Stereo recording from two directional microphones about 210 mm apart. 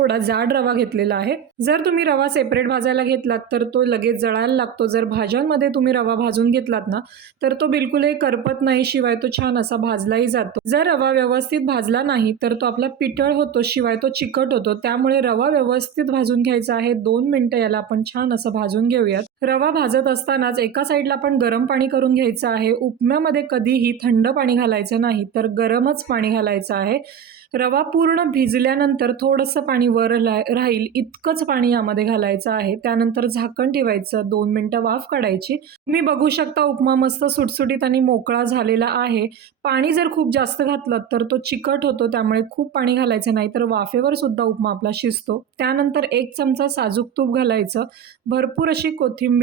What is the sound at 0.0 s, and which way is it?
Speech, 50° right (ahead or behind).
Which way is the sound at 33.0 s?
45° right (ahead or behind).